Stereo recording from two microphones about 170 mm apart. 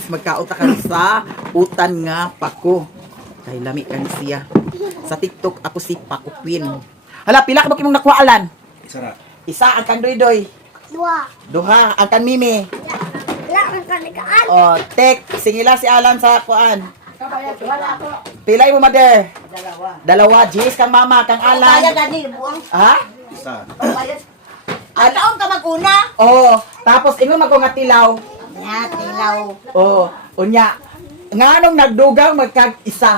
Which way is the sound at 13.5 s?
55° left (ahead or behind).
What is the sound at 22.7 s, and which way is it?
Speech, 55° right (ahead or behind).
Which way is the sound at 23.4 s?
20° left (ahead or behind).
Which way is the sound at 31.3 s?
60° right (ahead or behind).